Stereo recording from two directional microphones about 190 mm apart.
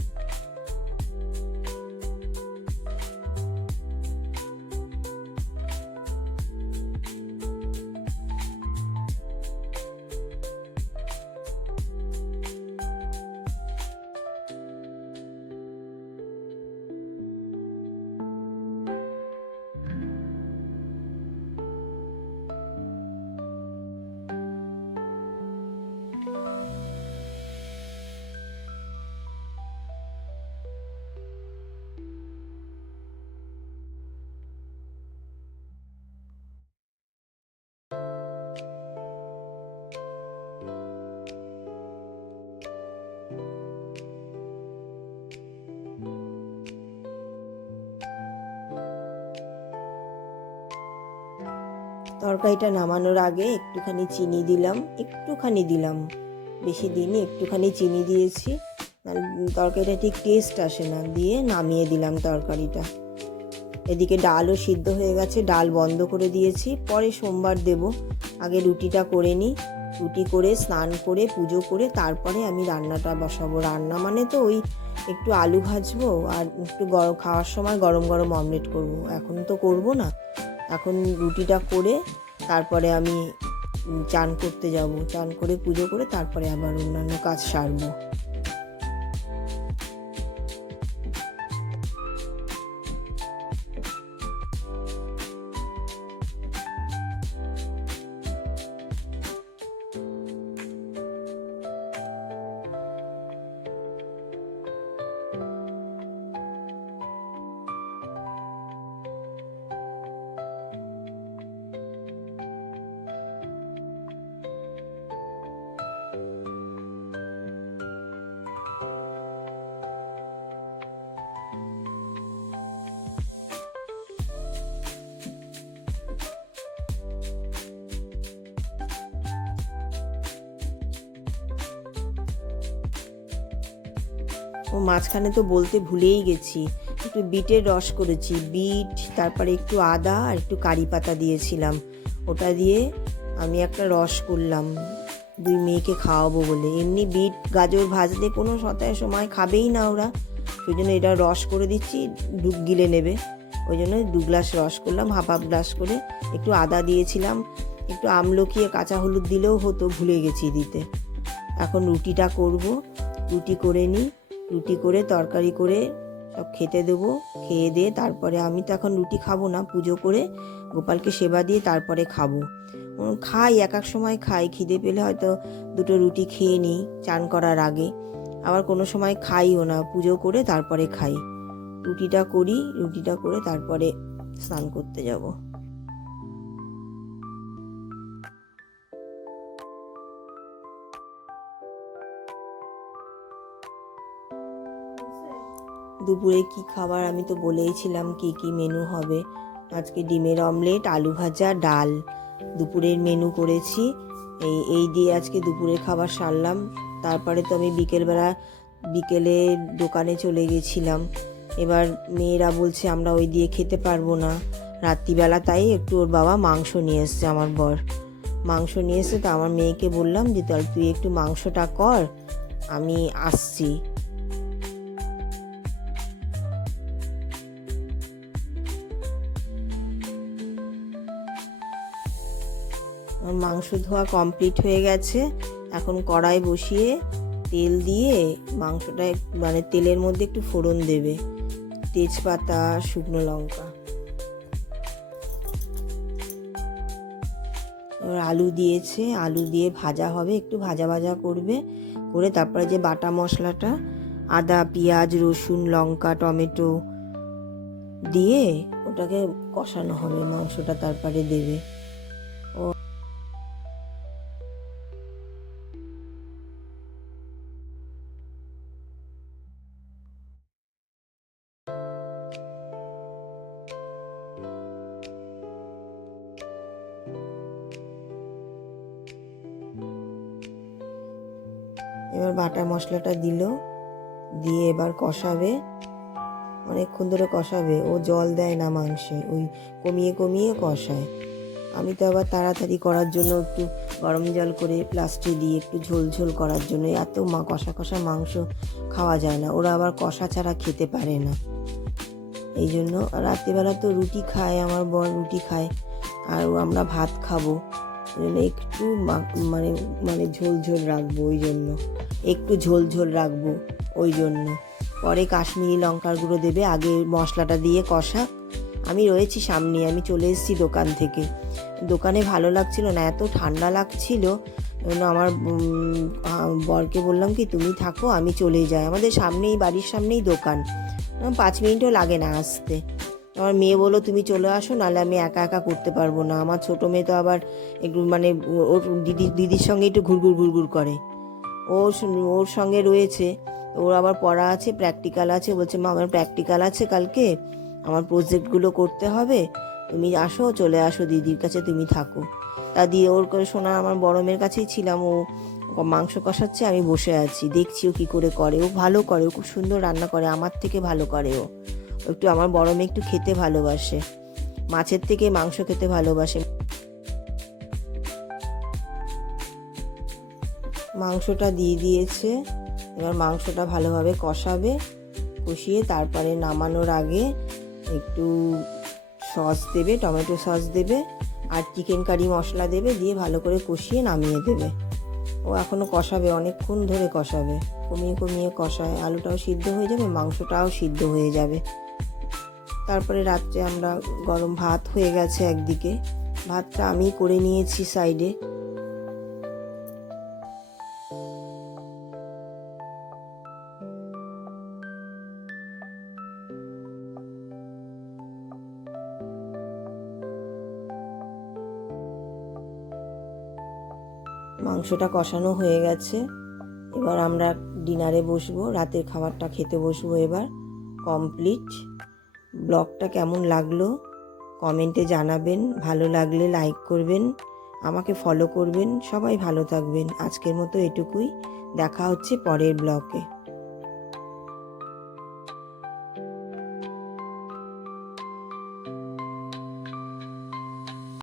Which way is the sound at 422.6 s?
35° left (ahead or behind).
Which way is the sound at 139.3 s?
45° left (ahead or behind).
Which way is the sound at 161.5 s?
45° left (ahead or behind).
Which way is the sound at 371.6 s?
30° left (ahead or behind).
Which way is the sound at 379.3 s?
40° left (ahead or behind).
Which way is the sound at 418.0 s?
30° left (ahead or behind).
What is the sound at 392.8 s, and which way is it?
Speech, 40° left (ahead or behind).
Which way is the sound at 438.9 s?
Centre (ahead or behind).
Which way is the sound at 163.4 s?
40° left (ahead or behind).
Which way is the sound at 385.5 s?
30° left (ahead or behind).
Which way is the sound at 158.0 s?
40° left (ahead or behind).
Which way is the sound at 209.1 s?
45° left (ahead or behind).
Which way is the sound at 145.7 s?
45° left (ahead or behind).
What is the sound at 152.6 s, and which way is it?
Speech, 45° left (ahead or behind).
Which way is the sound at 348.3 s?
40° left (ahead or behind).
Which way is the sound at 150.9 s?
40° left (ahead or behind).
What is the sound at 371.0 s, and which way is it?
Speech, 30° left (ahead or behind).